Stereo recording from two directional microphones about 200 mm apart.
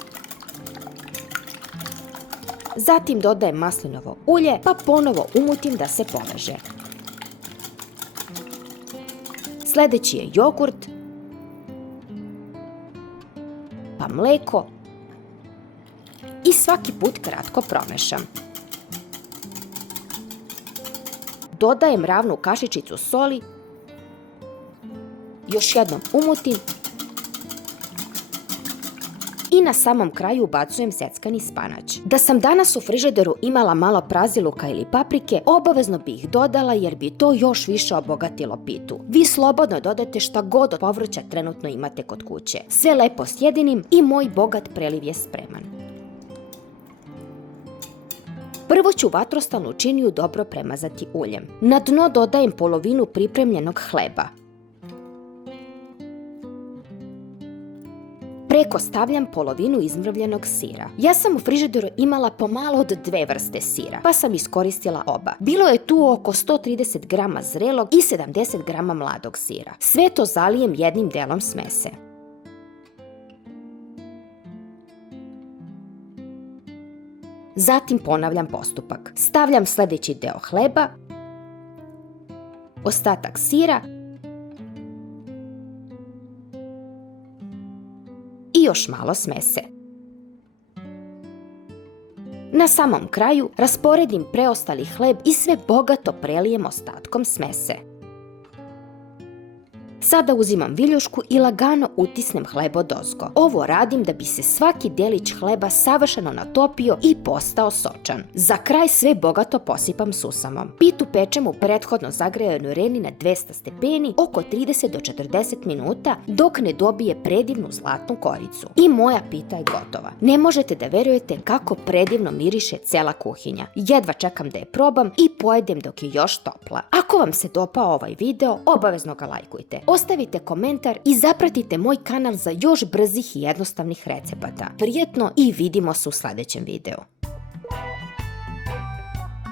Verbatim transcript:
Zatim dodajem maslinovo ulje, pa ponovo umutim da se poveže. Sledeći je jogurt, pa mleko i svaki put kratko promešam. Dodajem ravnu kašičicu soli, još jednom umutim i na samom kraju ubacujem seckani spanać. Da sam danas u frižideru imala malo praziluka ili paprike, obavezno bi ih dodala jer bi to još više obogatilo pitu. Vi slobodno dodajte šta god od povrća trenutno imate kod kuće. Sve lepo sjedinim i moj bogat preliv je spreman. Prvo ću vatrostalnu činiju dobro premazati uljem. Na dno dodajem polovinu pripremljenog hleba. Preko stavljam polovinu izmrvljenog sira. Ja sam u frižideru imala pomalo od dve vrste sira, pa sam iskoristila oba. Bilo je tu oko sto trideset grama zrelog i sedamdeset grama mladog sira. Sve to zalijem jednim delom smese. Zatim ponavljam postupak. Stavljam sledeći deo hleba, ostatak sira i još malo smese. Na samom kraju rasporedim preostali hleb i sve bogato prelijem ostatkom smese. Sada uzimam viljušku i lagano utisnem hleb odozgo. Ovo radim da bi se svaki delić hleba savršeno natopio i postao sočan. Za kraj sve bogato posipam susamom. Pitu pečem u prethodno zagrejanoj reni na dvesta stepeni oko trideset do četrdeset minuta dok ne dobije predivnu zlatnu koricu. I moja pita je gotova. Ne možete da verujete kako predivno miriše cela kuhinja. Jedva čekam da je probam i pojedem dok je još topla. Ako vam se dopao ovaj video, obavezno ga lajkujte. Ostavite komentar i zapratite moj kanal za još brzih i jednostavnih recepata. Prijetno i vidimo se u sledećem videu.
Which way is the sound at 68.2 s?
30° left (ahead or behind).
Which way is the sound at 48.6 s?
35° left (ahead or behind).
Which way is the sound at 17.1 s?
30° left (ahead or behind).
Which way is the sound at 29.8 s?
35° left (ahead or behind).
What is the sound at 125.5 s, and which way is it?
A woman's voice, 35° left (ahead or behind).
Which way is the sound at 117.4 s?
55° left (ahead or behind).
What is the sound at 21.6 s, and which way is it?
A woman's voice, 30° left (ahead or behind).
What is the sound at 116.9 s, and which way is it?
A woman's voice, 35° left (ahead or behind).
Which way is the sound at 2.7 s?
30° left (ahead or behind).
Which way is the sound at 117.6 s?
25° left (ahead or behind).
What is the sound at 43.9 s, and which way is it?
Speech, 45° left (ahead or behind).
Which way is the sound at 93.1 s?
30° left (ahead or behind).